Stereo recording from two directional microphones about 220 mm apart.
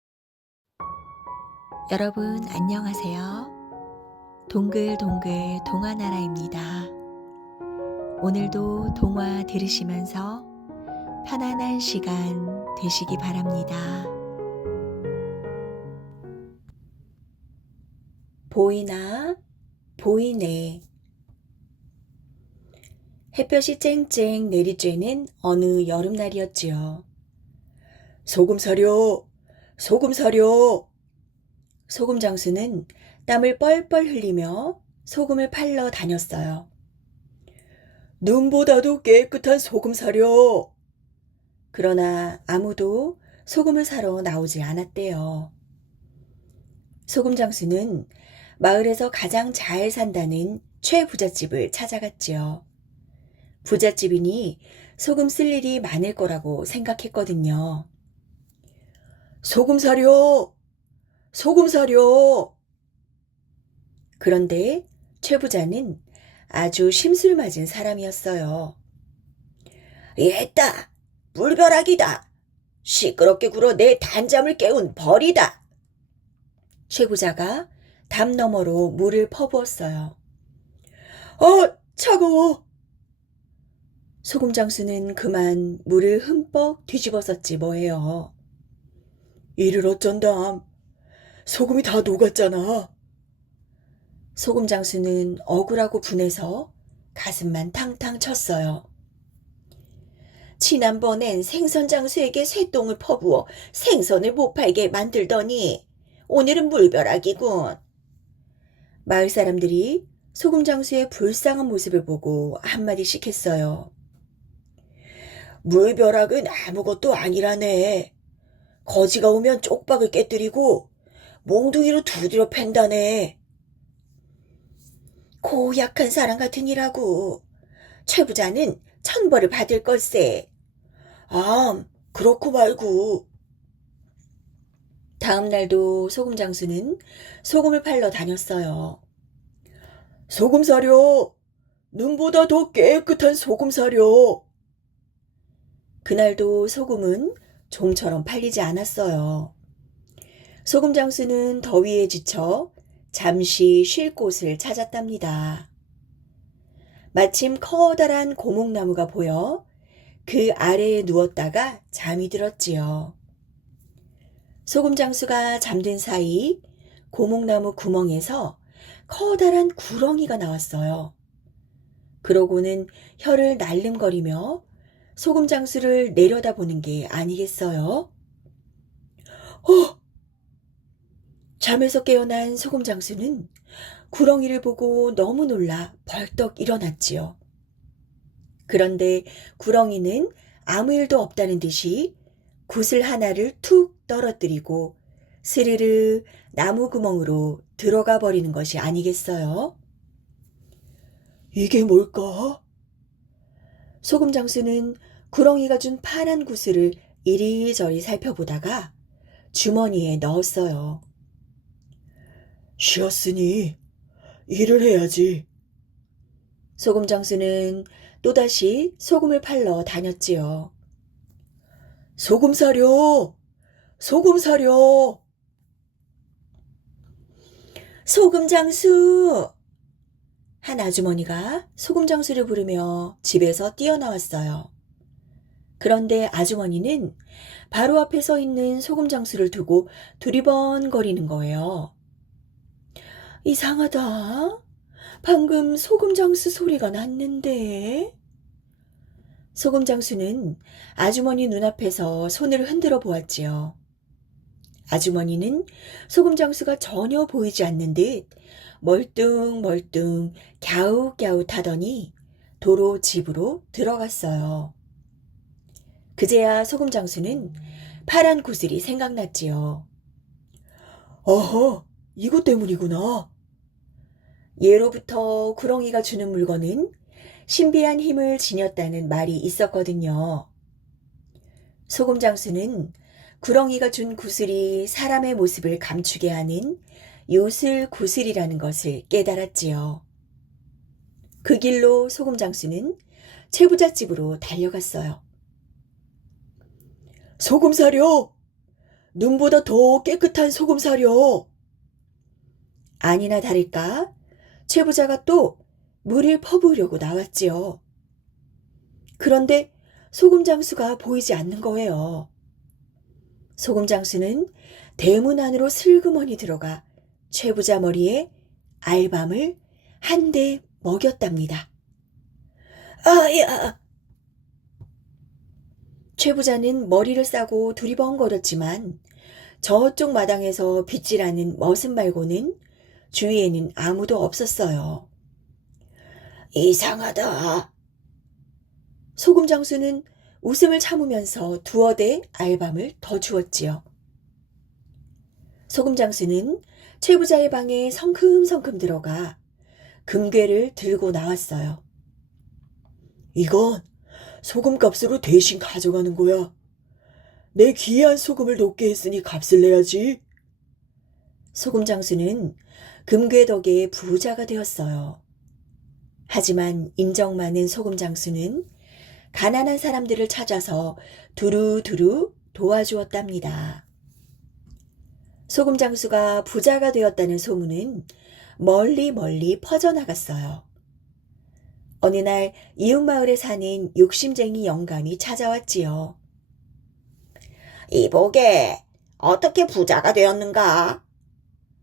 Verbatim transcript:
여러분 안녕하세요. 동글동글 동화나라입니다. 오늘도 동화 들으시면서 편안한 시간 되시기 바랍니다. 보이나 보이네. 햇볕이 쨍쨍 내리쬐는 어느 여름날이었지요. 소금 사려! 소금 사려! 소금 장수는 땀을 뻘뻘 흘리며 소금을 팔러 다녔어요. 눈보다도 깨끗한 소금 사려! 그러나 아무도 소금을 사러 나오지 않았대요. 소금 장수는 마을에서 가장 잘 산다는 최부잣집을 찾아갔지요. 부잣집이니 소금 쓸 일이 많을 거라고 생각했거든요. 소금 사려! 소금 사려! 그런데 최부자는 아주 심술맞은 사람이었어요. 옛다! 물벼락이다! 시끄럽게 굴어 내 단잠을 깨운 벌이다! 최부자가 담 너머로 물을 퍼부었어요. 어! 차가워! 소금 장수는 그만 물을 흠뻑 뒤집었었지 뭐예요. 이를 어쩐담. 소금이 다 녹았잖아. 소금 장수는 억울하고 분해서 가슴만 탕탕 쳤어요. 지난번엔 생선 장수에게 쇠똥을 퍼부어 생선을 못 팔게 만들더니 오늘은 물벼락이군. 마을 사람들이 소금 장수의 불쌍한 모습을 보고 한마디씩 했어요. 물벼락은 아무것도 아니라네. 거지가 오면 쪽박을 깨뜨리고 몽둥이로 두드려 팬다네. 고약한 사람 같은 이라고. 최부자는 천벌을 받을 걸세. 암, 그렇고 말고. 다음 날도 소금 장수는 소금을 팔러 다녔어요. 소금 사려! 눈보다 더 깨끗한 소금 사려! 그날도 소금은 종처럼 팔리지 않았어요. 소금 장수는 더위에 지쳐 잠시 쉴 곳을 찾았답니다. 마침 커다란 고목나무가 보여 그 아래에 누웠다가 잠이 들었지요. 소금 장수가 잠든 사이 고목나무 구멍에서 커다란 구렁이가 나왔어요. 그러고는 혀를 날름거리며 소금 장수를 내려다보는 게 아니겠어요? 어! 잠에서 깨어난 소금 장수는 구렁이를 보고 너무 놀라 벌떡 일어났지요. 그런데 구렁이는 아무 일도 없다는 듯이 구슬 하나를 툭 떨어뜨리고 스르르 나무 구멍으로 들어가 버리는 것이 아니겠어요? 이게 뭘까? 소금 장수는 구렁이가 준 파란 구슬을 이리저리 살펴보다가 주머니에 넣었어요. 쉬었으니 일을 해야지. 소금 장수는 또다시 소금을 팔러 다녔지요. 소금 사려! 소금 사려! 소금 장수! 한 아주머니가 소금 장수를 부르며 집에서 뛰어나왔어요. 그런데 아주머니는 바로 앞에 서 있는 소금 장수를 두고 두리번거리는 거예요. 이상하다. 방금 소금 장수 소리가 났는데. 소금 장수는 아주머니 눈앞에서 손을 흔들어 보았지요. 아주머니는 소금 장수가 전혀 보이지 않는 듯 멀뚱멀뚱 갸웃갸웃하더니 도로 집으로 들어갔어요. 그제야 소금 장수는 파란 구슬이 생각났지요. 어허, 이것 때문이구나. 예로부터 구렁이가 주는 물건은 신비한 힘을 지녔다는 말이 있었거든요. 소금 장수는 구렁이가 준 구슬이 사람의 모습을 감추게 하는 요술 구슬이라는 것을 깨달았지요. 그 길로 소금 장수는 채부잣집으로 달려갔어요. 소금 사려! 눈보다 더 깨끗한 소금 사려! 아니나 다를까 채부자가 또 물을 퍼부으려고 나왔지요. 그런데 소금 장수가 보이지 않는 거예요. 소금 장수는 대문 안으로 슬그머니 들어가 채부자 머리에 알밤을 한 대 먹였답니다. 아야! 채부자는 머리를 싸고 두리번거렸지만 저쪽 마당에서 빗질하는 머슴 말고는 주위에는 아무도 없었어요. 이상하다. 소금 장수는 웃음을 참으면서 두어 대 알밤을 더 주었지요. 소금 장수는 채부자의 방에 성큼성큼 들어가 금괴를 들고 나왔어요. 이건 소금값으로 대신 가져가는 거야. 내 귀한 소금을 녹게 했으니 값을 내야지. 소금 장수는 금괴 덕에 부자가 되었어요. 하지만 인정 많은 소금 장수는 가난한 사람들을 찾아서 두루두루 도와주었답니다. 소금 장수가 부자가 되었다는 소문은 멀리 멀리 퍼져나갔어요. 어느 날 이웃마을에 사는 욕심쟁이 영감이 찾아왔지요. 이보게, 어떻게 부자가 되었는가?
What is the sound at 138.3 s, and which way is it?
Speech, 30° right (ahead or behind).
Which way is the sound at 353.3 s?
30° right (ahead or behind).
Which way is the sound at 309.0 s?
30° right (ahead or behind).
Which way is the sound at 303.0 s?
30° right (ahead or behind).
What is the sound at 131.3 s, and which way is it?
Speech, 30° right (ahead or behind).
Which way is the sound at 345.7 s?
30° right (ahead or behind).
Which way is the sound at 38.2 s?
30° right (ahead or behind).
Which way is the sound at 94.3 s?
30° right (ahead or behind).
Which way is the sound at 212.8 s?
30° right (ahead or behind).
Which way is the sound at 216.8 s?
30° right (ahead or behind).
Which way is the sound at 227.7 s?
30° right (ahead or behind).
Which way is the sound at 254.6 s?
30° right (ahead or behind).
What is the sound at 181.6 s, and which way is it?
A woman's voice, 30° right (ahead or behind).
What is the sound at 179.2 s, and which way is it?
Gasp, 30° right (ahead or behind).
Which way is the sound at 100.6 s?
30° right (ahead or behind).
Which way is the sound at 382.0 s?
30° right (ahead or behind).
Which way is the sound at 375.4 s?
30° right (ahead or behind).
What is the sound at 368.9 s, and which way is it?
A woman's voice, 30° right (ahead or behind).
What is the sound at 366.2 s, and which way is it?
A woman's voice, 30° right (ahead or behind).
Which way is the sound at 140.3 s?
30° right (ahead or behind).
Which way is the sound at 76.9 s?
30° right (ahead or behind).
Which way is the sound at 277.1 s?
30° right (ahead or behind).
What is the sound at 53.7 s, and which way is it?
A woman's voice, 30° right (ahead or behind).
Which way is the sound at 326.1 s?
30° right (ahead or behind).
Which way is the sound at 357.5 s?
30° right (ahead or behind).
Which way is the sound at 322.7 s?
30° right (ahead or behind).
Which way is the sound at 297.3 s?
30° right (ahead or behind).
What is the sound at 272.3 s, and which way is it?
Speech, 30° right (ahead or behind).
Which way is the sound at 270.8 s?
30° right (ahead or behind).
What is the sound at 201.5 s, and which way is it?
Speech, 30° right (ahead or behind).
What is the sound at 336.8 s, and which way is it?
Speech, 30° right (ahead or behind).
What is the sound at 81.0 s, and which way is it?
Sneeze, 30° right (ahead or behind).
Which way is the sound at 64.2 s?
30° right (ahead or behind).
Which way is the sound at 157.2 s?
30° right (ahead or behind).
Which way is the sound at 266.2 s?
35° right (ahead or behind).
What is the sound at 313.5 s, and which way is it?
A woman's voice, 30° right (ahead or behind).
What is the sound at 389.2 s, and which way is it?
A woman's voice, 30° right (ahead or behind).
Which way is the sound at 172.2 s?
30° right (ahead or behind).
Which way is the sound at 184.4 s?
30° right (ahead or behind).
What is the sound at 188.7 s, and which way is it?
Speech, 30° right (ahead or behind).